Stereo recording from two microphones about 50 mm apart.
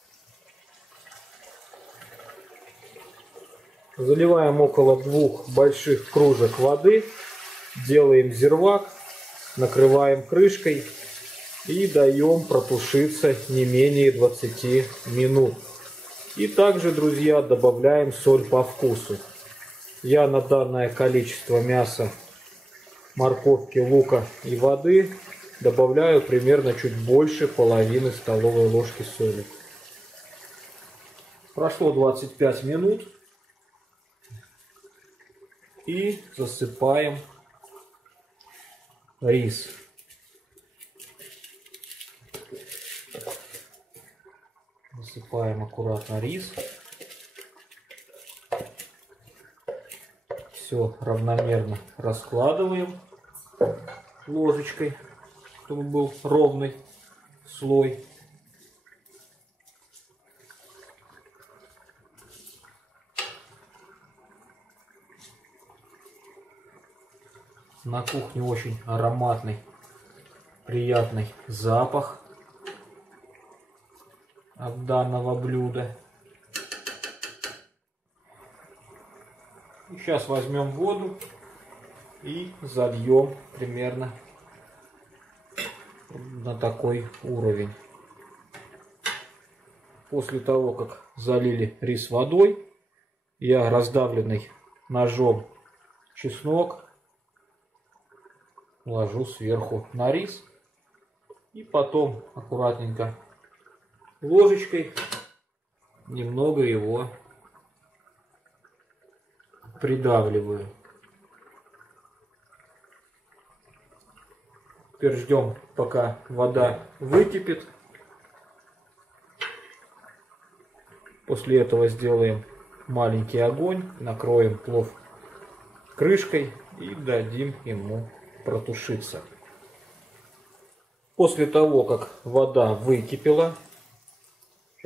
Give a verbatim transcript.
Заливаем около двух больших кружек воды, делаем зирвак, накрываем крышкой и даем протушиться не менее двадцати минут. И также, друзья, добавляем соль по вкусу. Я на данное количество мяса, морковки, лука и воды добавляю примерно чуть больше половины столовой ложки соли. Прошло двадцать пять минут. И засыпаем рис. Засыпаем аккуратно рис. Все равномерно раскладываем ложечкой, чтобы был ровный слой. На кухне очень ароматный, приятный запах от данного блюда. И сейчас возьмем воду и зальем примерно на такой уровень. После того, как залили рис водой, я раздавленный ножом чеснок ложу сверху на рис и потом аккуратненько ложечкой немного его придавливаю. Теперь ждем, пока вода выкипит. После этого сделаем маленький огонь, накроем плов крышкой и дадим ему протушиться. После того, как вода выкипела,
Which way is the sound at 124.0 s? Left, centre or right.
Right.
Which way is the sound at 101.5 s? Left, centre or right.
Right.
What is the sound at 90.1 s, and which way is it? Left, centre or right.
Speech, right.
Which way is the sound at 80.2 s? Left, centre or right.
Right.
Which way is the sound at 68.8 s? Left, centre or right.
Right.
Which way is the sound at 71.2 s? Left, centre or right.
Right.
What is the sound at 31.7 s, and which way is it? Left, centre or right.
Speech, right.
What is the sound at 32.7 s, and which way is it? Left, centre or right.
Speech, centre.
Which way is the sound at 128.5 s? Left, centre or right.
Right.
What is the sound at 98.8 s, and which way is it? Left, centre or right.
Speech, right.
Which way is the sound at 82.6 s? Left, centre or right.
Right.